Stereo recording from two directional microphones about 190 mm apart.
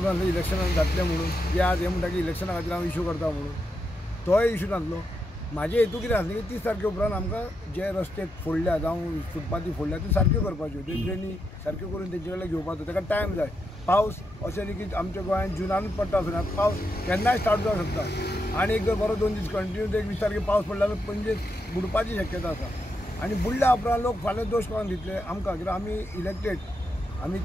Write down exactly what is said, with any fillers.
इलेक्शनाक जातलें म्हणून जे आज हे म्हणटा की इलेक्शना खातीर हांव इशू करता म्हणून तोय इशू नासलो। म्हाजें हेतू कितें आसलें की तीस तारखे उपरांत आमकां जे रस्ते फोडल्या जावं फुटपाथी फोडल्या त्यो सारक्यो करपाच्यो, त्यो ट्रेनी सारक्यो करून तेंचे कडल्यान घेवपाचो, ताका टायम जाय। पावस अशें न्ही की आमच्या गोंयांत जुनानूच पडटा असो ना, पावस केन्नाय स्टार्ट जावंक शकता आनी एक जर बरो दोन दीस कंटिन्यू एक वीस तारखे पावस पडला जाल्यार पणजे बुडपाची शक्यता आसा। आनी बुडल्या उपरांत लोक फाल्यां दोश कोणाक दितले आमकां, कित्याक आमी इलेक्टेड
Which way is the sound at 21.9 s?
10° left (ahead or behind).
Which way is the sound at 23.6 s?
10° left (ahead or behind).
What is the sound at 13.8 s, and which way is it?
Speech, 15° left (ahead or behind).